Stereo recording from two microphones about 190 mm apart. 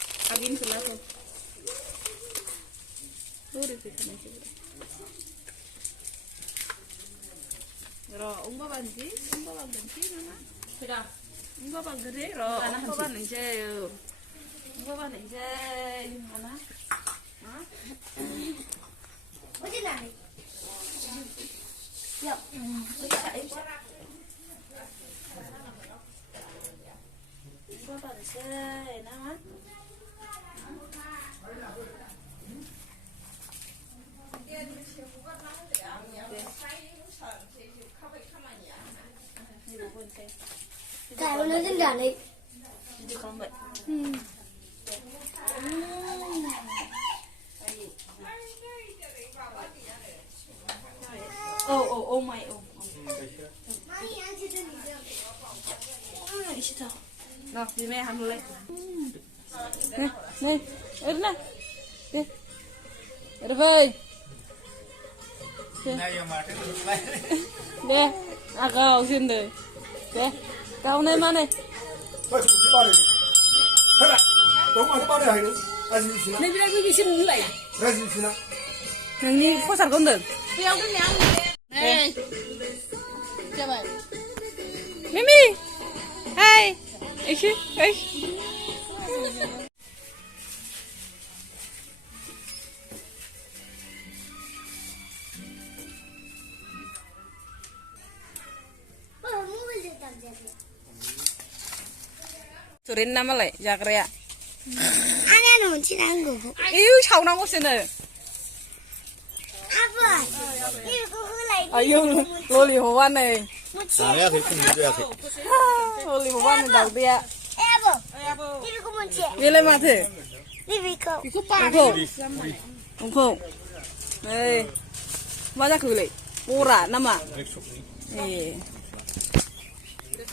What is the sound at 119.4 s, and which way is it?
Speech, 35° left (ahead or behind).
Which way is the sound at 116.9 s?
15° left (ahead or behind).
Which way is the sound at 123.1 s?
30° left (ahead or behind).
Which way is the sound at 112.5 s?
10° left (ahead or behind).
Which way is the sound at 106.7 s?
15° left (ahead or behind).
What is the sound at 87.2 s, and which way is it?
Speech, centre (ahead or behind).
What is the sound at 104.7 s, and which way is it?
Dog, 15° left (ahead or behind).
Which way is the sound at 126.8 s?
10° left (ahead or behind).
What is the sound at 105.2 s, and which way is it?
Speech, 45° left (ahead or behind).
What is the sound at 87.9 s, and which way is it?
Music, 35° right (ahead or behind).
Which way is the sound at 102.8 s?
15° left (ahead or behind).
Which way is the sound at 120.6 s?
10° left (ahead or behind).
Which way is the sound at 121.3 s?
45° left (ahead or behind).